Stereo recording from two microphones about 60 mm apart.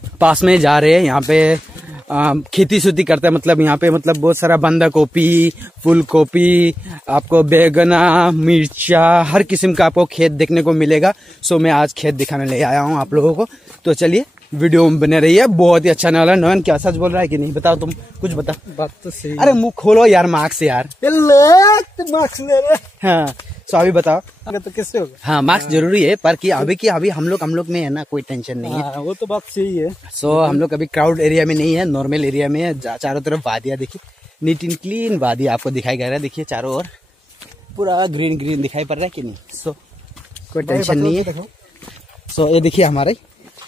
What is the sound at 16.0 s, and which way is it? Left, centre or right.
Speech, centre.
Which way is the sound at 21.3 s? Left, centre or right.
Left.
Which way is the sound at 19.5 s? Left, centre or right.
Left.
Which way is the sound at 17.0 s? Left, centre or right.
Right.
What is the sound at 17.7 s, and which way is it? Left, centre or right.
Speech, right.